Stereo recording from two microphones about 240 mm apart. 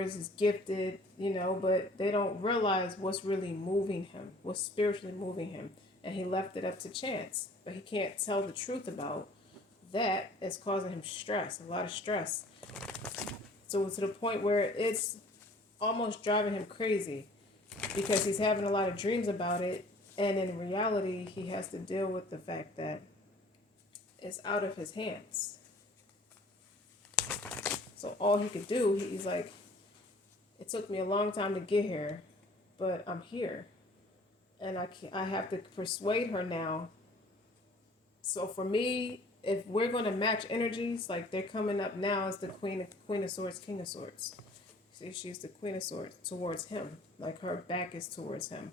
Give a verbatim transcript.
is gifted, you know, but they don't realize what's really moving him, what's spiritually moving him. And he left it up to chance. But he can't tell the truth about that. It's causing him stress, a lot of stress. So to the point where it's almost driving him crazy because he's having a lot of dreams about it. And in reality, he has to deal with the fact that it's out of his hands. So all he could do, he's like, it took me a long time to get here, but I'm here. And I can't, I have to persuade her now. So for me, if we're going to match energies, like they're coming up now as the Queen of, Queen of Swords, King of Swords. See, she's the Queen of Swords towards him. Like her back is towards him.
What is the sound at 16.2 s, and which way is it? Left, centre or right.
Speech, left.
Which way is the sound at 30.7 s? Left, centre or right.
Left.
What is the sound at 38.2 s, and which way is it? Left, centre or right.
Speech, centre.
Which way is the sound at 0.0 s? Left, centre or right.
Left.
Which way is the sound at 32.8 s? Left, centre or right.
Left.